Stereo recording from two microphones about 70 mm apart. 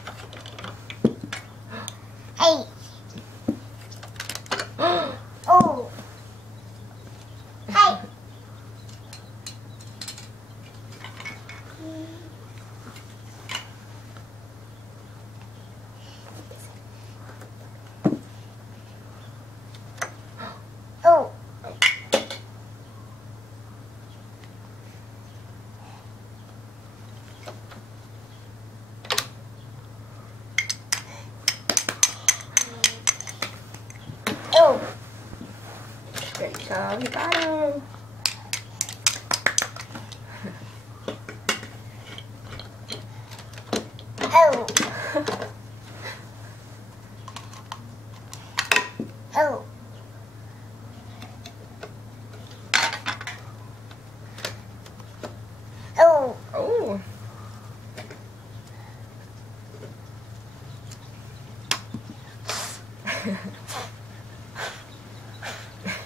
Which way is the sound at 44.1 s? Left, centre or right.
Centre.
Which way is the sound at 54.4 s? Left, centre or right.
Centre.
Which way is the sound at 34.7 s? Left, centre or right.
Right.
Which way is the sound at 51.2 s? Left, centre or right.
Centre.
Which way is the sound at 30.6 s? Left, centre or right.
Centre.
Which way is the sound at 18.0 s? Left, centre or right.
Right.